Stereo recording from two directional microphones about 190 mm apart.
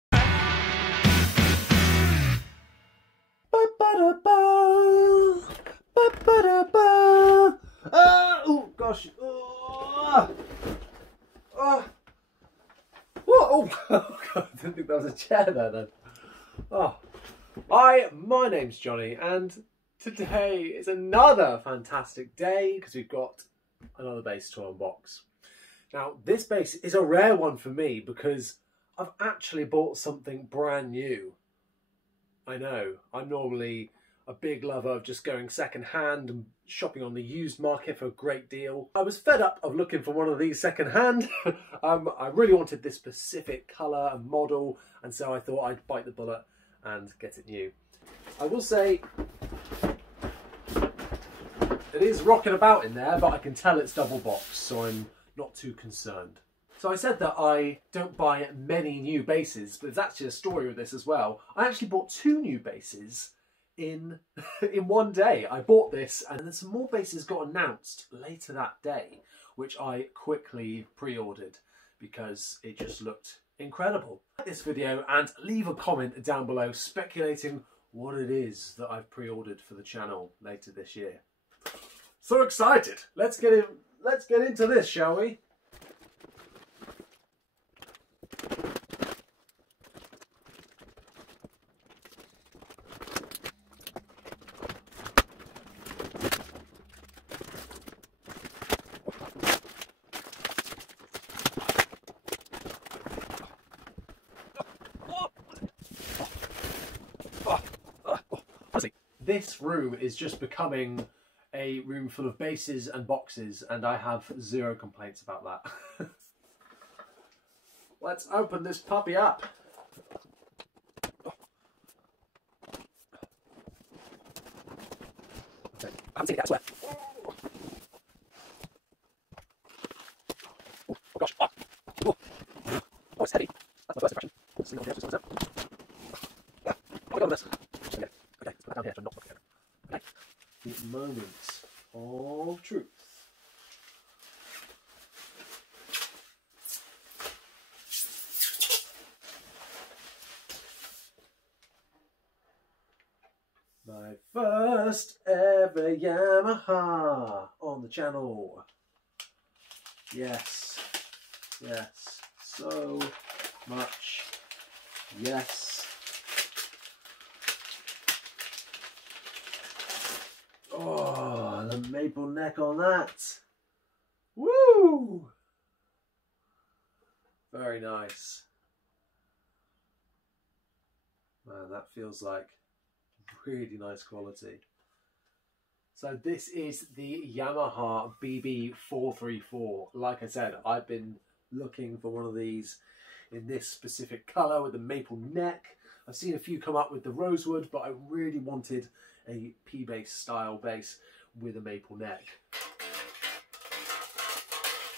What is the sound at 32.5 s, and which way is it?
Speech, 10° right (ahead or behind).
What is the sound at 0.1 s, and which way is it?
Music, centre (ahead or behind).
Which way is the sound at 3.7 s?
30° left (ahead or behind).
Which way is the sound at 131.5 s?
10° left (ahead or behind).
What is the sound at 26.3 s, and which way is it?
Speech, 10° right (ahead or behind).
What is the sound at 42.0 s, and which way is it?
Speech, 10° right (ahead or behind).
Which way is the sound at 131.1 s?
10° right (ahead or behind).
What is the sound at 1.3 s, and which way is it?
Music, centre (ahead or behind).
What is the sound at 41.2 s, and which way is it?
Speech, 10° left (ahead or behind).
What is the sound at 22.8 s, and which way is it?
Speech, 5° right (ahead or behind).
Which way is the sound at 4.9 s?
55° left (ahead or behind).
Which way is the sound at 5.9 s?
20° left (ahead or behind).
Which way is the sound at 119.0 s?
15° right (ahead or behind).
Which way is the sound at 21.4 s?
10° right (ahead or behind).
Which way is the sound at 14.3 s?
10° right (ahead or behind).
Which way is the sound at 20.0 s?
10° left (ahead or behind).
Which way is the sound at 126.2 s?
10° right (ahead or behind).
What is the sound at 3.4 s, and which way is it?
Music, 10° left (ahead or behind).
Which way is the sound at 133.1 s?
15° right (ahead or behind).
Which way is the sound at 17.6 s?
10° right (ahead or behind).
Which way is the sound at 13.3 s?
10° right (ahead or behind).